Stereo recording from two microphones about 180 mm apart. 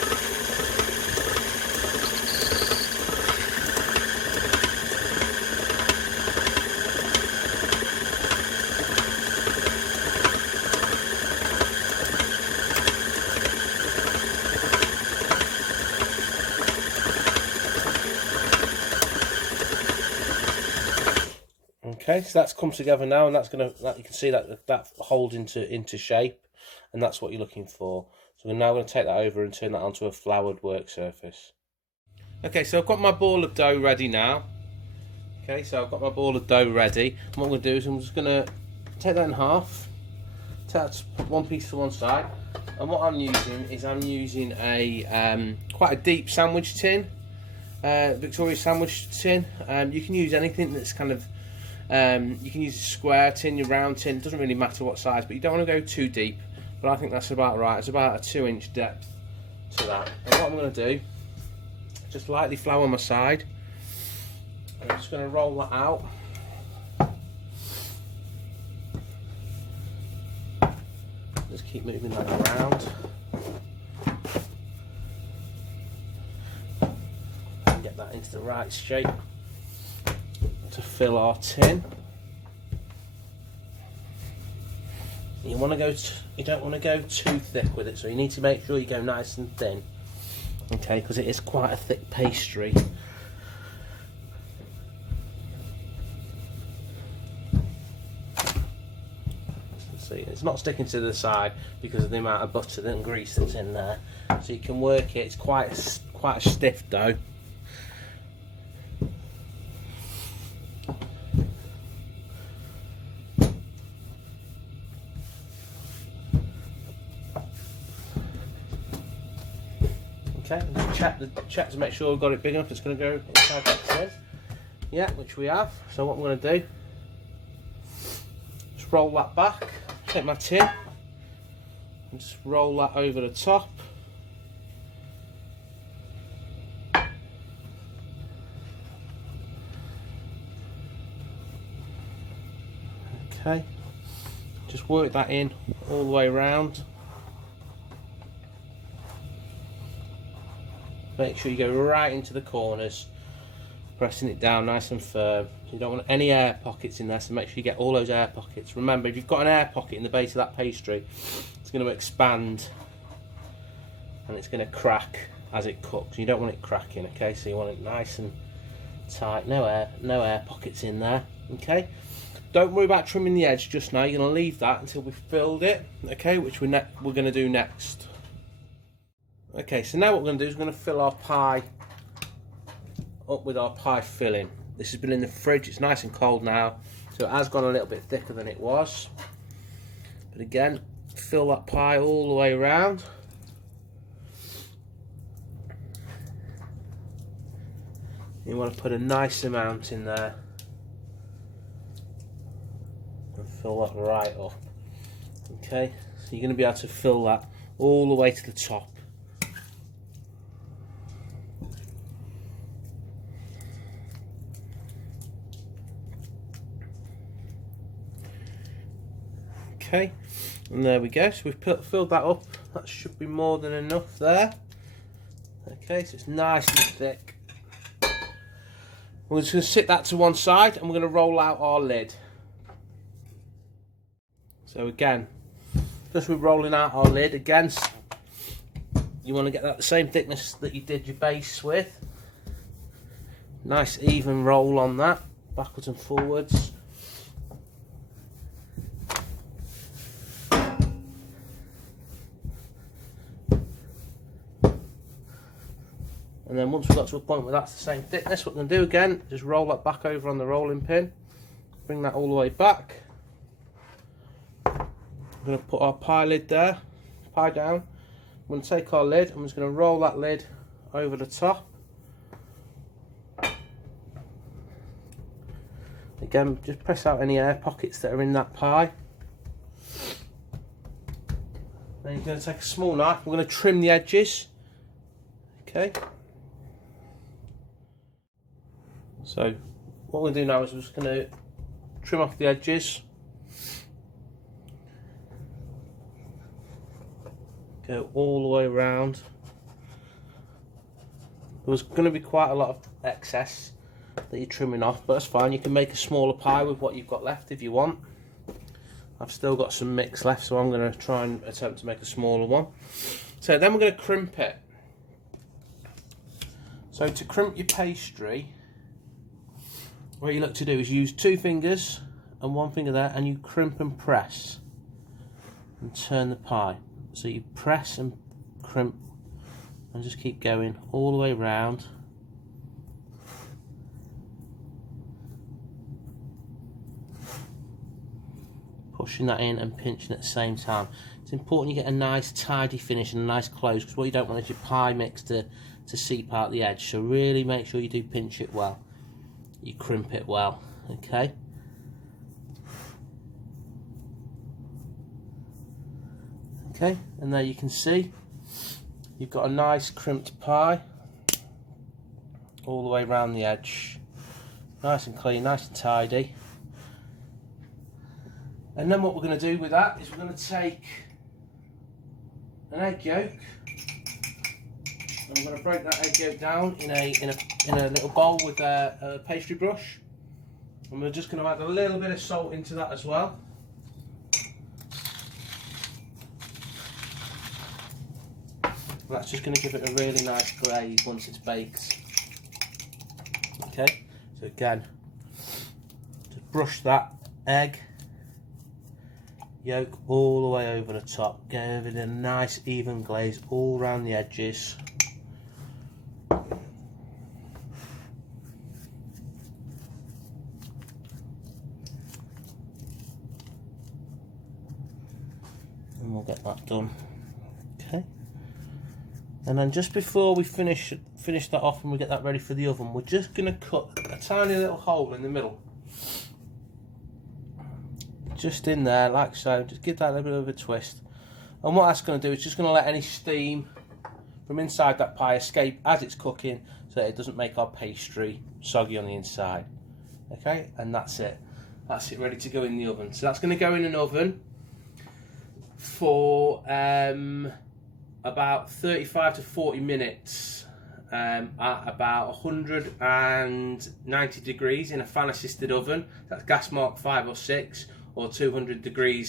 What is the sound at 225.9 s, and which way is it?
Cutlery, 20° right (ahead or behind).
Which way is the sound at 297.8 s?
30° right (ahead or behind).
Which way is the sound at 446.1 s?
55° right (ahead or behind).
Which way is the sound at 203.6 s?
30° right (ahead or behind).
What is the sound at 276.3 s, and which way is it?
Speech, 20° right (ahead or behind).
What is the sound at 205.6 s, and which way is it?
Speech, 25° right (ahead or behind).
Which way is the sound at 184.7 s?
55° right (ahead or behind).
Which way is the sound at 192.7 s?
25° right (ahead or behind).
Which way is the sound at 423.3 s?
45° right (ahead or behind).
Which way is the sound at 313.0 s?
50° right (ahead or behind).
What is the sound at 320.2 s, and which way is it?
Speech, 30° right (ahead or behind).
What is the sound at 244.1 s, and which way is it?
Speech, 10° right (ahead or behind).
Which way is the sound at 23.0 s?
40° right (ahead or behind).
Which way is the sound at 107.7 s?
55° right (ahead or behind).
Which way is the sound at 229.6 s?
35° right (ahead or behind).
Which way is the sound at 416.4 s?
45° right (ahead or behind).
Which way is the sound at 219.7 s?
45° right (ahead or behind).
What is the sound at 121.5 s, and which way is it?
Speech, 30° right (ahead or behind).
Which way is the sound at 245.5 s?
25° right (ahead or behind).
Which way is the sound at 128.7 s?
35° right (ahead or behind).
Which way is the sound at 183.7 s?
30° right (ahead or behind).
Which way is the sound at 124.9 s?
25° right (ahead or behind).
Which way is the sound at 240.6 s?
5° right (ahead or behind).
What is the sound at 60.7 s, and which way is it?
Speech, 35° right (ahead or behind).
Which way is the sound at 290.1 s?
20° right (ahead or behind).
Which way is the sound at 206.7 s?
30° right (ahead or behind).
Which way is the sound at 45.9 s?
45° right (ahead or behind).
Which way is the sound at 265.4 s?
35° right (ahead or behind).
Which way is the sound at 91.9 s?
50° right (ahead or behind).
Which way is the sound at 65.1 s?
30° right (ahead or behind).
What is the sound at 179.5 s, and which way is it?
Speech, 40° right (ahead or behind).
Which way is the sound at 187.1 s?
30° right (ahead or behind).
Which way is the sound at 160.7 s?
40° right (ahead or behind).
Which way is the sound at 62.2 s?
40° right (ahead or behind).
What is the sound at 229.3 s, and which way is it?
Cutlery, 30° right (ahead or behind).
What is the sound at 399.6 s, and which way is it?
Speech, 15° right (ahead or behind).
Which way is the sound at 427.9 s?
30° right (ahead or behind).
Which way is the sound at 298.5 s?
55° right (ahead or behind).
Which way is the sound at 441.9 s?
45° right (ahead or behind).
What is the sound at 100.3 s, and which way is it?
Speech, 20° right (ahead or behind).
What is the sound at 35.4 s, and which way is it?
Speech, 40° right (ahead or behind).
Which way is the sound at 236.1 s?
20° right (ahead or behind).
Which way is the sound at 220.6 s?
45° right (ahead or behind).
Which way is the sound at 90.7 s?
40° right (ahead or behind).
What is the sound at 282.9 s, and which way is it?
Speech, 20° right (ahead or behind).